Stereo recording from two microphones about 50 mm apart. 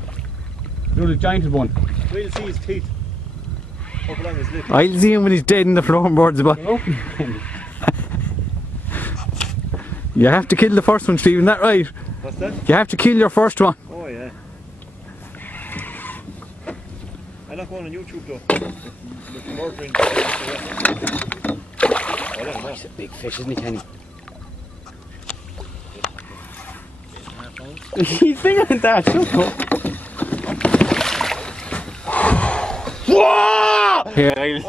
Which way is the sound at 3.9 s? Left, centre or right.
Left.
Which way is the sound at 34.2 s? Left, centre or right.
Centre.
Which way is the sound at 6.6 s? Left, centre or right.
Left.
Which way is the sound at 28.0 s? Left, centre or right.
Left.